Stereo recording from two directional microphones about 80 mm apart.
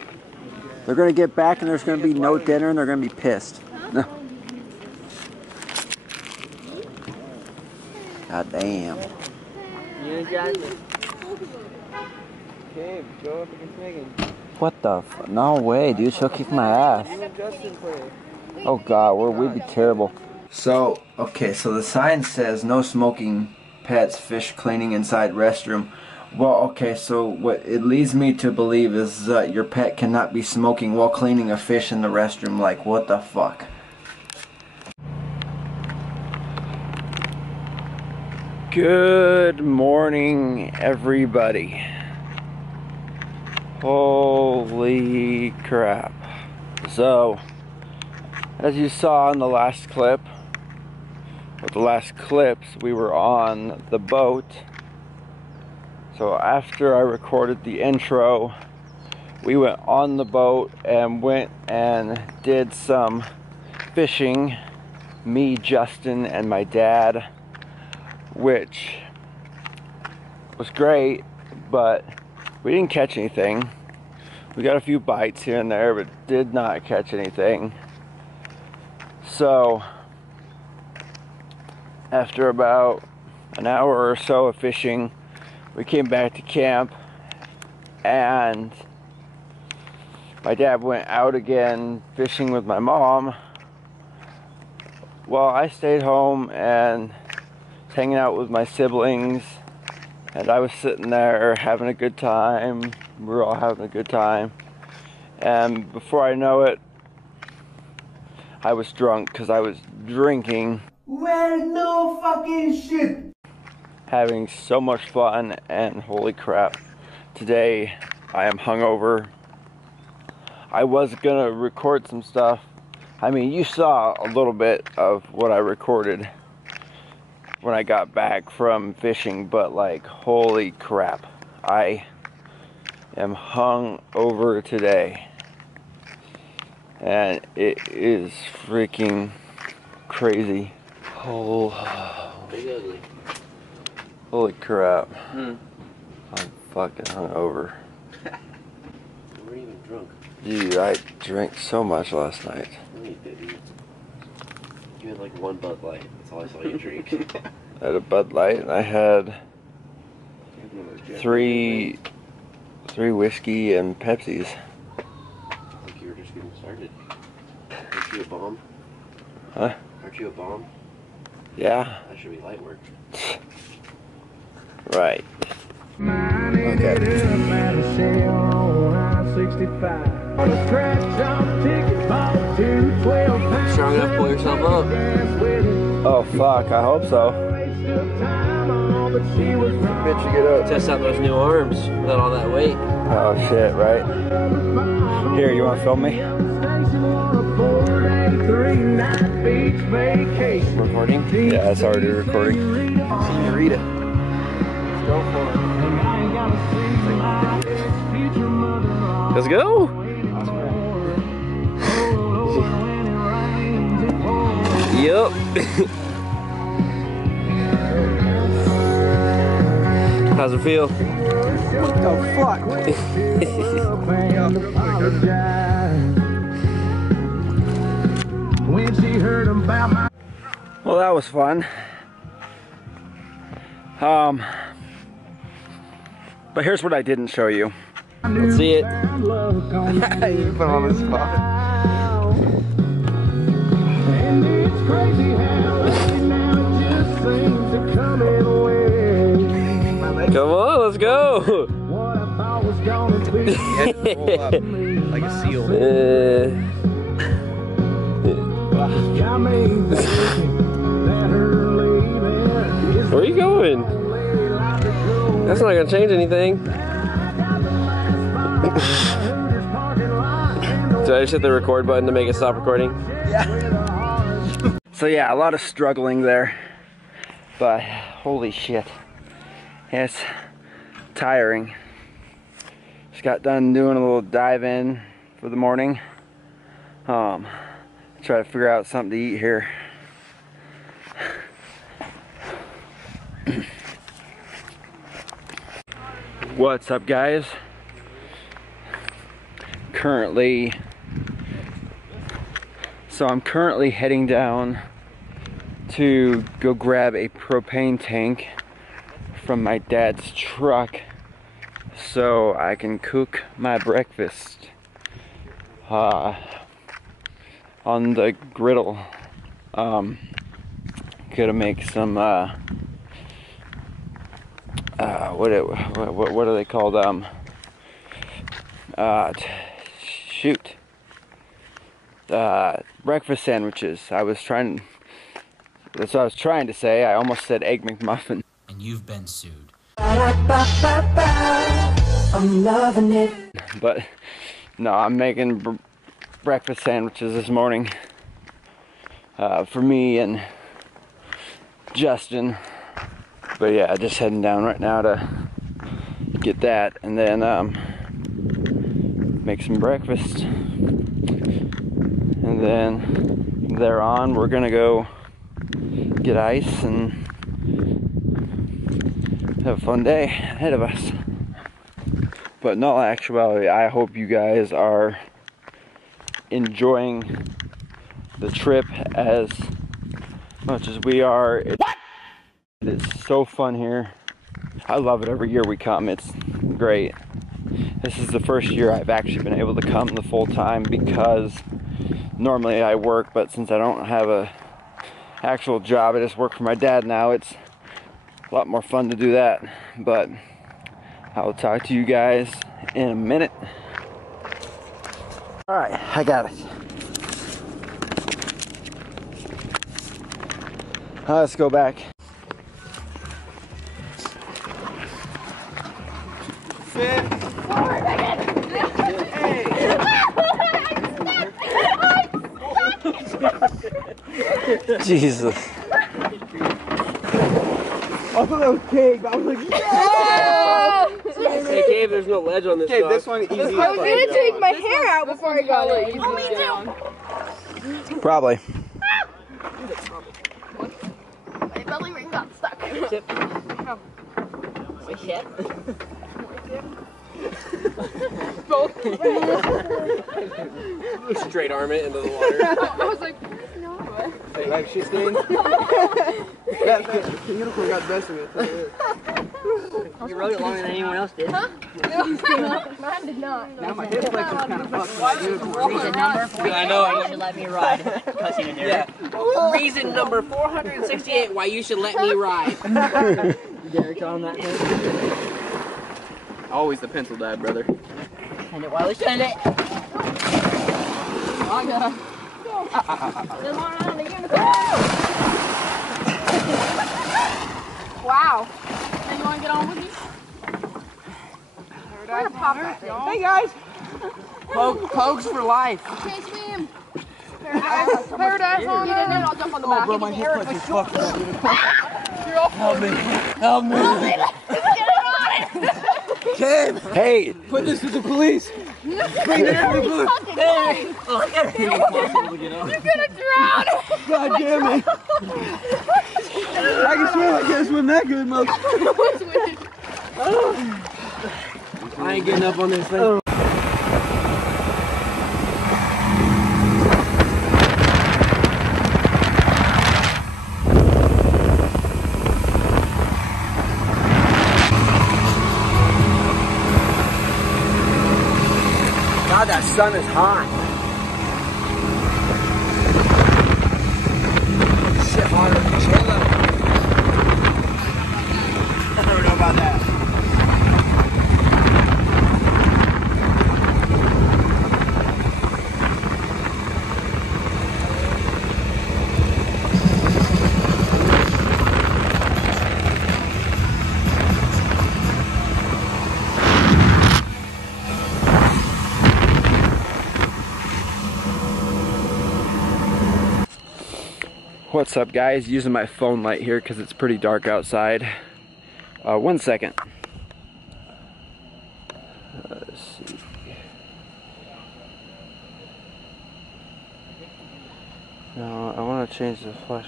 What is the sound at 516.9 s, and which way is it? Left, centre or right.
Speech, centre.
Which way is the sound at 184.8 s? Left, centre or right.
Centre.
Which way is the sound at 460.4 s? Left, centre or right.
Centre.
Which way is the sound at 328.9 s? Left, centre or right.
Centre.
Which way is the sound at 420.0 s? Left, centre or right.
Left.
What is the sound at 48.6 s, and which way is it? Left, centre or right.
Speech, centre.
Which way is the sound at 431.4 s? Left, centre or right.
Right.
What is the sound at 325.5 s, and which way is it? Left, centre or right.
Speech, centre.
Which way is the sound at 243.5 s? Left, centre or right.
Right.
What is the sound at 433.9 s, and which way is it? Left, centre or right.
Speech, right.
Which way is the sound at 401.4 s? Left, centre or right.
Centre.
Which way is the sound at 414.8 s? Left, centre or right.
Centre.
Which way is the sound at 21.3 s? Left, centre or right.
Centre.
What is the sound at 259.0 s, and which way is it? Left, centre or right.
Music, right.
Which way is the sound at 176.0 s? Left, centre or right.
Centre.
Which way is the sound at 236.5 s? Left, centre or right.
Centre.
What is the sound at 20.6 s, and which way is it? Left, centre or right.
Speech, centre.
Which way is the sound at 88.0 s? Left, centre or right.
Centre.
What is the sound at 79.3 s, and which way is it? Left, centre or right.
Speech, centre.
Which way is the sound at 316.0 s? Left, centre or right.
Centre.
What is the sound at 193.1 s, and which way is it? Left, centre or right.
Speech, right.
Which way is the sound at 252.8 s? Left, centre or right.
Right.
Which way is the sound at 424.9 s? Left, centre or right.
Centre.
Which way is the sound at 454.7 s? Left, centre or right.
Left.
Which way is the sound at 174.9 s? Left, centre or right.
Centre.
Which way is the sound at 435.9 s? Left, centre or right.
Right.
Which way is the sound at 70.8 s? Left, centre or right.
Centre.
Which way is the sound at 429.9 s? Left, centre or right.
Centre.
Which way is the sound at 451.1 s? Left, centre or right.
Centre.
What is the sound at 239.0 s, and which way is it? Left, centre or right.
Speech, right.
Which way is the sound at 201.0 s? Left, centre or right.
Right.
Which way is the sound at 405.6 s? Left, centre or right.
Centre.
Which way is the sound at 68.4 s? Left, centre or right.
Centre.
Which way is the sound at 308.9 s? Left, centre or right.
Centre.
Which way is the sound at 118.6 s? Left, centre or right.
Centre.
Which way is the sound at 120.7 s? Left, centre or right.
Centre.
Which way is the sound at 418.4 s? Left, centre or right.
Left.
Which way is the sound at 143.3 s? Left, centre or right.
Centre.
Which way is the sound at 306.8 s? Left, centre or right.
Centre.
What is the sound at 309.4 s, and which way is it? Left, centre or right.
Speech, centre.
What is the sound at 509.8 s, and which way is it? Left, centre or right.
Speech, centre.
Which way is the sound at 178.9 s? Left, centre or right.
Right.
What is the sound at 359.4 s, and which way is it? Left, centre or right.
Speech, centre.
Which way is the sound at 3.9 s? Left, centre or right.
Centre.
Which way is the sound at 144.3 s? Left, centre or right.
Centre.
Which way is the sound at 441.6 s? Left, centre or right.
Centre.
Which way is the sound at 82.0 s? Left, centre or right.
Centre.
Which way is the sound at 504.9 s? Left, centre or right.
Centre.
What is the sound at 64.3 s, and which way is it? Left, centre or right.
Speech, centre.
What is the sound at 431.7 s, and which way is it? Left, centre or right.
A man's voice, centre.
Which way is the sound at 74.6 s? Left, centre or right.
Centre.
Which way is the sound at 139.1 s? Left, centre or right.
Centre.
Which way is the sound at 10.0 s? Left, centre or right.
Right.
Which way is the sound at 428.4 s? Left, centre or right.
Centre.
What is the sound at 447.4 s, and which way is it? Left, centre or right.
Speech, centre.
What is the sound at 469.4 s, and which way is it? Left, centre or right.
A man's voice, centre.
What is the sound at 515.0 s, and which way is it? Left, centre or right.
Speech, centre.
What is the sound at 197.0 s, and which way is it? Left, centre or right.
Music, right.